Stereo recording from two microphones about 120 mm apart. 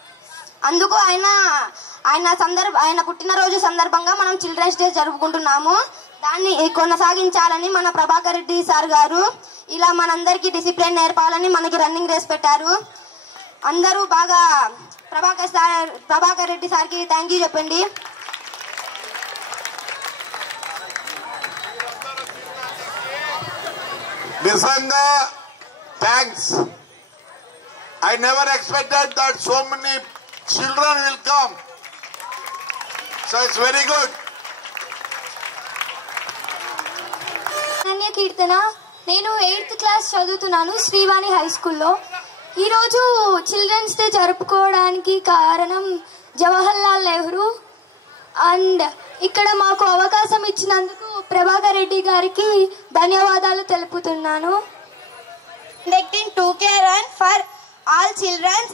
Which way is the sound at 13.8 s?
20° left (ahead or behind).